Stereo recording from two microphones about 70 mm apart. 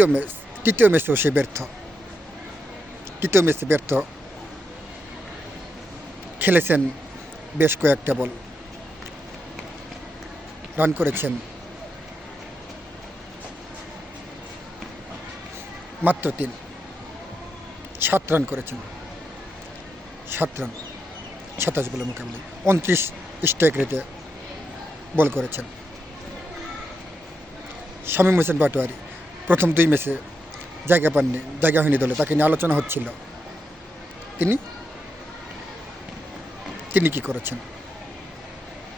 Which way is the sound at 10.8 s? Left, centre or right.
Right.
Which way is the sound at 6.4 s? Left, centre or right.
Right.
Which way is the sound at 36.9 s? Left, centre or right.
Right.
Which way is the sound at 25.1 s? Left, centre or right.
Right.